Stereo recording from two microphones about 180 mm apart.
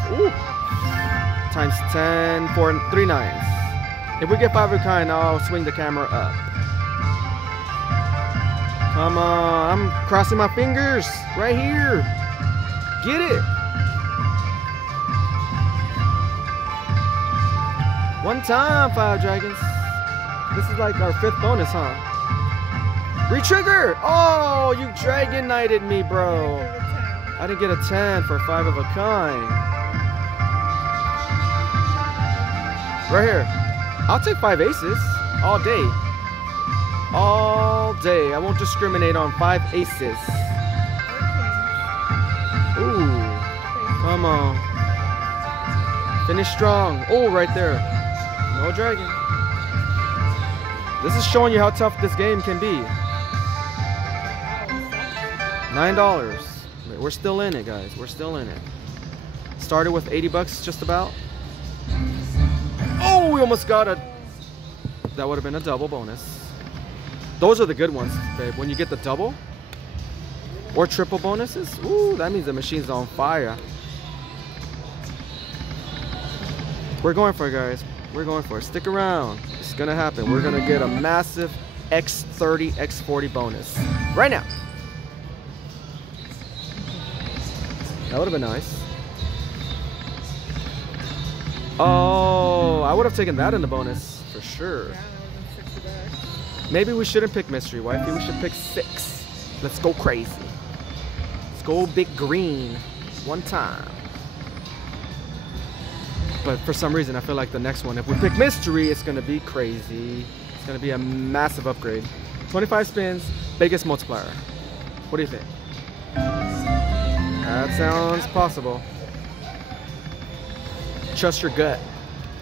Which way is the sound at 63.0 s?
15° right (ahead or behind).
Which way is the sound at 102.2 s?
30° right (ahead or behind).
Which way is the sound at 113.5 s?
10° right (ahead or behind).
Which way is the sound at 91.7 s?
10° right (ahead or behind).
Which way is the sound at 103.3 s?
10° right (ahead or behind).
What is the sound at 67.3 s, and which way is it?
Speech, 10° right (ahead or behind).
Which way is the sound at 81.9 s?
10° right (ahead or behind).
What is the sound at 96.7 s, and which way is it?
Speech, 10° right (ahead or behind).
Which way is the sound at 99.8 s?
20° right (ahead or behind).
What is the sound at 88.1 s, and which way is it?
Speech, 15° left (ahead or behind).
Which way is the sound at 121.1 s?
5° right (ahead or behind).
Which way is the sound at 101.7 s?
5° right (ahead or behind).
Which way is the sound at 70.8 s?
10° right (ahead or behind).